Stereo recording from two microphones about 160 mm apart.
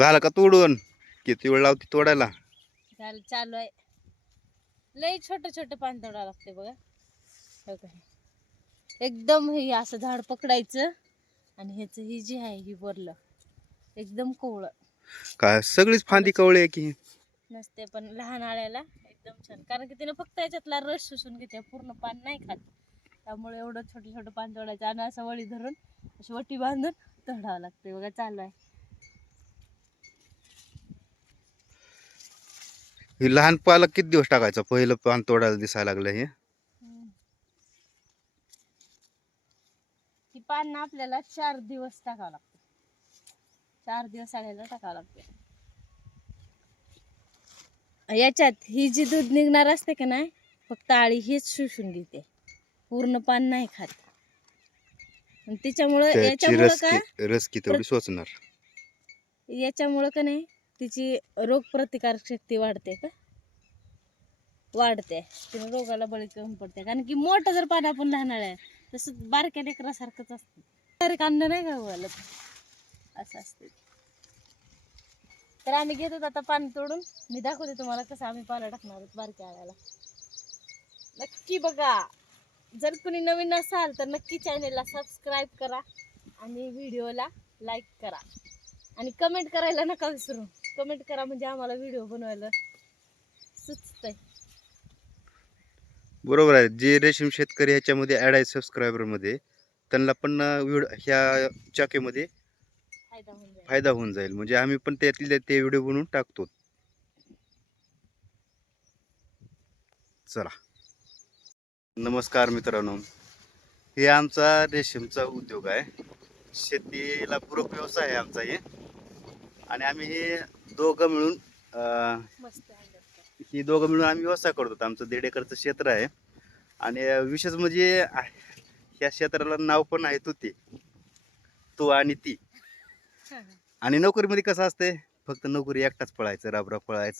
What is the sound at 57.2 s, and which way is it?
Speech, 5° right (ahead or behind).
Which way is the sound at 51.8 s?
50° left (ahead or behind).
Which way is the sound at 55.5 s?
60° left (ahead or behind).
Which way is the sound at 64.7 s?
60° left (ahead or behind).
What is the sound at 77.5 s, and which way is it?
Speech, 20° left (ahead or behind).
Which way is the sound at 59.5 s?
55° left (ahead or behind).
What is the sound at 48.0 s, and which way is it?
Speech, 55° left (ahead or behind).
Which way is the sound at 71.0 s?
25° left (ahead or behind).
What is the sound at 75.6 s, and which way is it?
Speech, 15° left (ahead or behind).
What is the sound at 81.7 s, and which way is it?
Speech, 20° left (ahead or behind).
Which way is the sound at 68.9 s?
45° left (ahead or behind).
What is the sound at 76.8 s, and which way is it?
Speech, 30° left (ahead or behind).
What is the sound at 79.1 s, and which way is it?
Speech, 15° left (ahead or behind).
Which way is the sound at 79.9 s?
85° left.